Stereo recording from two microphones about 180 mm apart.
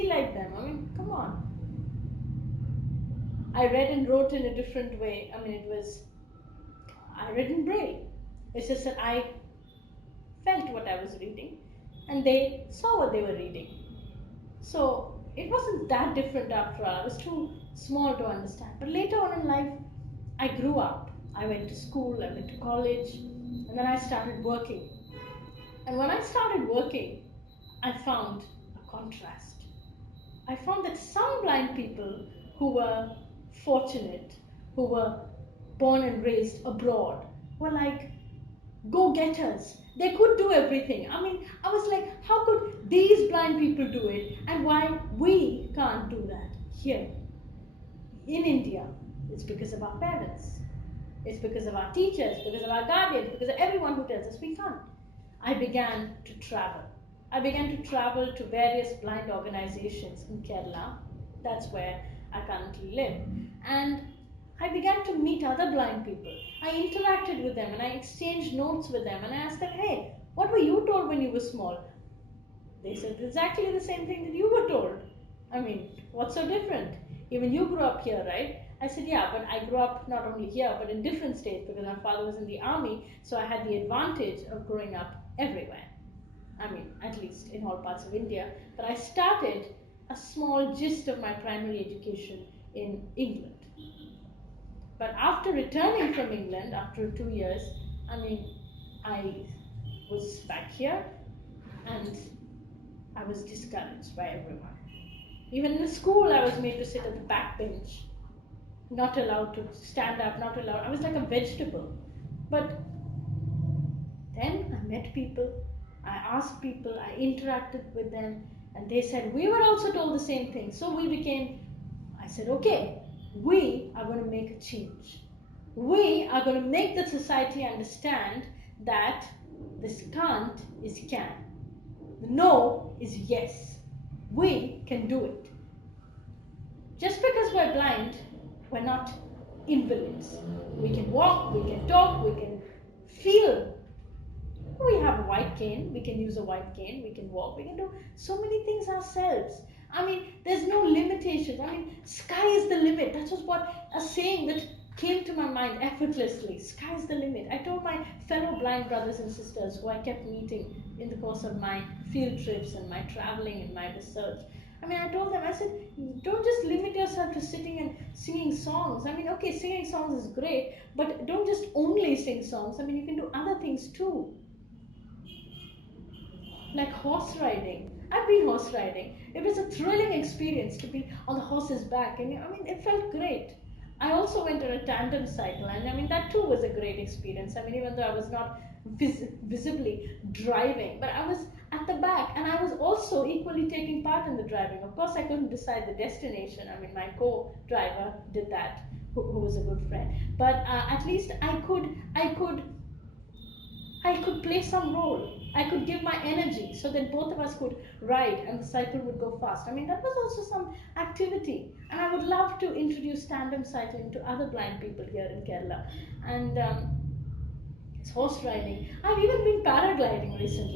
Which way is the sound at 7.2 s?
55° left (ahead or behind).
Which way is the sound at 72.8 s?
55° left (ahead or behind).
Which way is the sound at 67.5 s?
55° left (ahead or behind).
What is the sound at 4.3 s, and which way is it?
A woman's voice, 55° left (ahead or behind).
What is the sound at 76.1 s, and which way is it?
A woman's voice, 55° left (ahead or behind).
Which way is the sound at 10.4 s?
55° left (ahead or behind).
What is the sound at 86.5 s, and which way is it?
A woman's voice, 55° left (ahead or behind).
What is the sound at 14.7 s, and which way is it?
A woman's voice, 55° left (ahead or behind).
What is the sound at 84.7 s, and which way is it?
A woman's voice, 55° left (ahead or behind).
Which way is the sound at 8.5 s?
50° left (ahead or behind).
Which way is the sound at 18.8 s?
55° left (ahead or behind).